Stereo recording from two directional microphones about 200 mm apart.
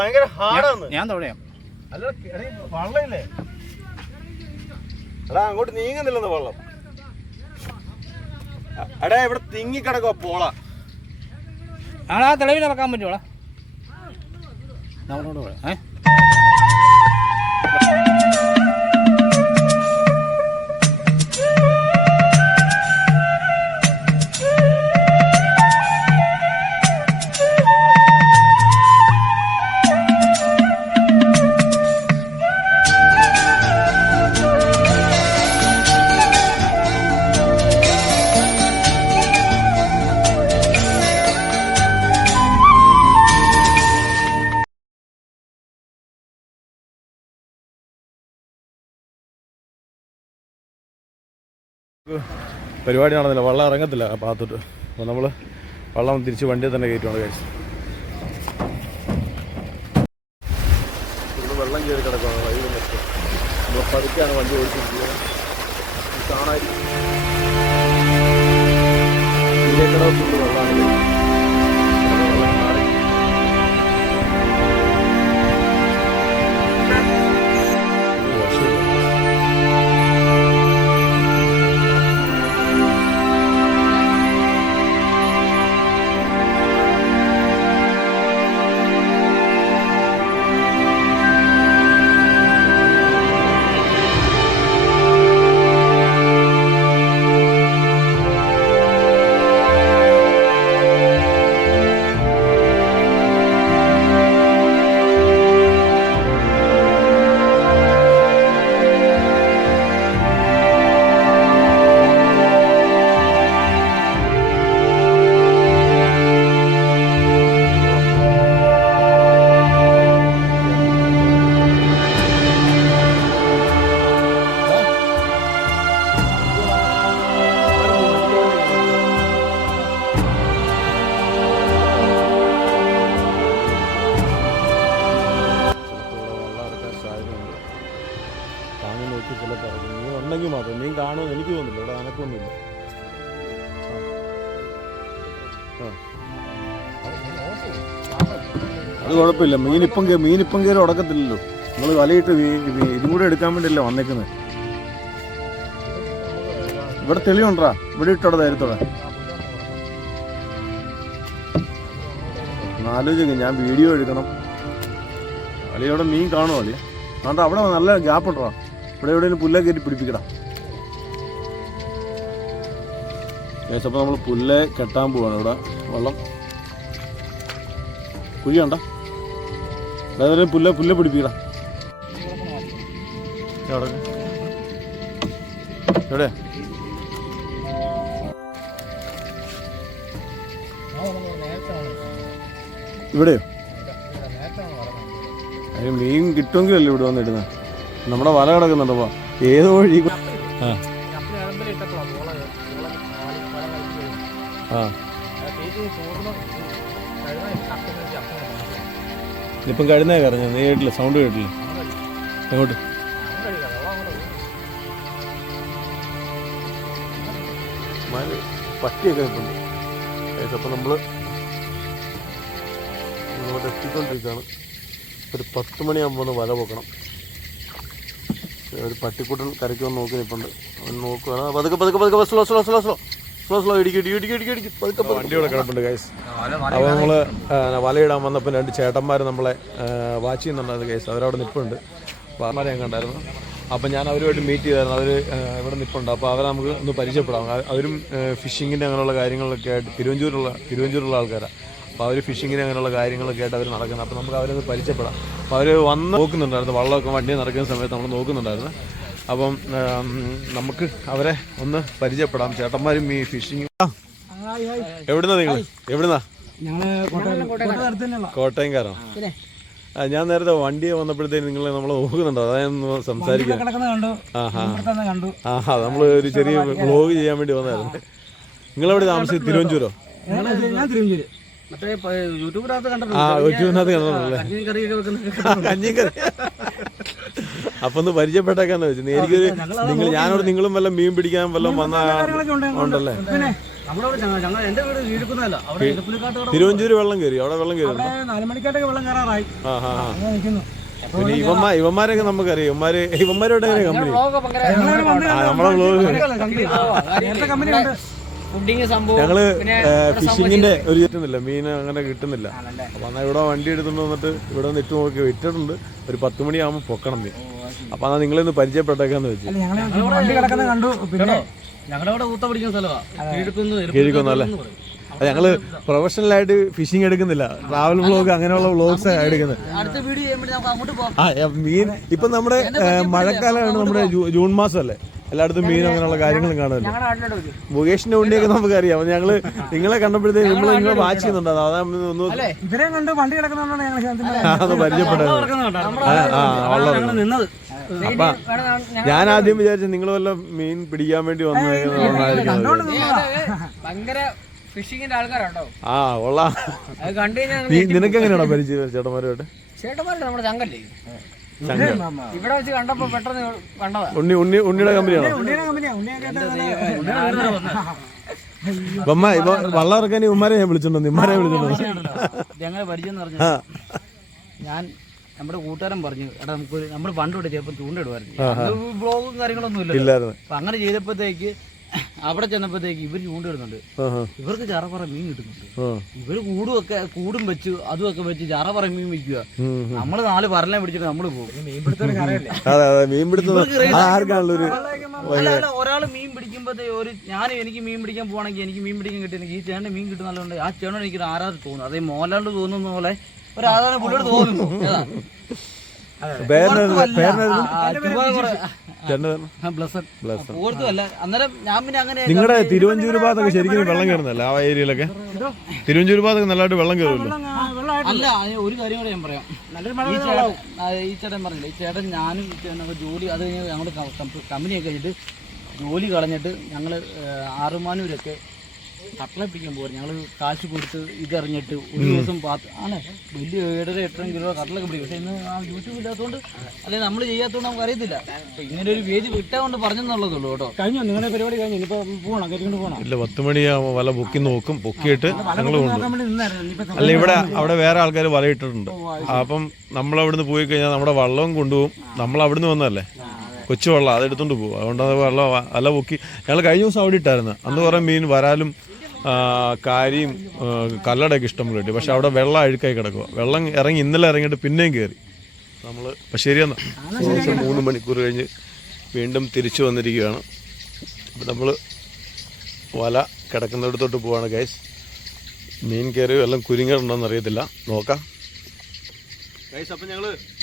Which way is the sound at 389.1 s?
25° right (ahead or behind).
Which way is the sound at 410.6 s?
30° right (ahead or behind).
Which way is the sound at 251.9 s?
Centre (ahead or behind).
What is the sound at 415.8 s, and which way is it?
A man's voice, centre (ahead or behind).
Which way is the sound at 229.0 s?
25° left (ahead or behind).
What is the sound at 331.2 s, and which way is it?
Speech, 25° left (ahead or behind).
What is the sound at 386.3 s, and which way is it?
Speech, 20° right (ahead or behind).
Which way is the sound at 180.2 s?
30° left (ahead or behind).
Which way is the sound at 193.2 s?
15° right (ahead or behind).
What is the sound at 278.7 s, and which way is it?
A man's voice, centre (ahead or behind).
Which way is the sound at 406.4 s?
10° left (ahead or behind).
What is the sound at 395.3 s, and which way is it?
A man's voice, 15° right (ahead or behind).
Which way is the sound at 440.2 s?
20° right (ahead or behind).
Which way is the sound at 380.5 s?
15° right (ahead or behind).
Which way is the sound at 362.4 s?
10° left (ahead or behind).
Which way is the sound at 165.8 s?
10° left (ahead or behind).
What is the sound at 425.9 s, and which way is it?
Speech, 10° right (ahead or behind).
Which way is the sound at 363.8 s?
5° right (ahead or behind).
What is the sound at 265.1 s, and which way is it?
A man's voice, centre (ahead or behind).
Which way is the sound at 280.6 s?
20° right (ahead or behind).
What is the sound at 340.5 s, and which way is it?
Speech, 25° left (ahead or behind).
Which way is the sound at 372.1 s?
5° left (ahead or behind).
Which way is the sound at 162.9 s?
15° left (ahead or behind).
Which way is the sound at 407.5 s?
15° right (ahead or behind).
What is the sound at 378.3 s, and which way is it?
A man's voice, 10° left (ahead or behind).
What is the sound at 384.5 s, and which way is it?
Speech, 15° right (ahead or behind).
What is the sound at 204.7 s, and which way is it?
Speech, 30° right (ahead or behind).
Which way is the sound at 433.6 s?
15° right (ahead or behind).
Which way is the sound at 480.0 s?
Centre (ahead or behind).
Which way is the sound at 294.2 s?
15° left (ahead or behind).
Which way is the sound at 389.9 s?
15° right (ahead or behind).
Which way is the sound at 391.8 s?
Centre (ahead or behind).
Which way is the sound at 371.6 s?
10° right (ahead or behind).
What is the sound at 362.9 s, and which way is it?
Speech, 25° left (ahead or behind).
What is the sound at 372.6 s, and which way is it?
Speech, 10° right (ahead or behind).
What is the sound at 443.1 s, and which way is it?
Speech, 5° left (ahead or behind).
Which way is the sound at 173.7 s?
25° left (ahead or behind).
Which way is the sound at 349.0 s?
5° right (ahead or behind).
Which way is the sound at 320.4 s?
10° right (ahead or behind).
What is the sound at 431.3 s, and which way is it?
Speech, 10° right (ahead or behind).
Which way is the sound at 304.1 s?
20° left (ahead or behind).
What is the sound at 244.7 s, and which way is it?
A man's voice, 5° left (ahead or behind).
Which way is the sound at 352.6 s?
15° right (ahead or behind).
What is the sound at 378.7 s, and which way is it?
Speech, 10° right (ahead or behind).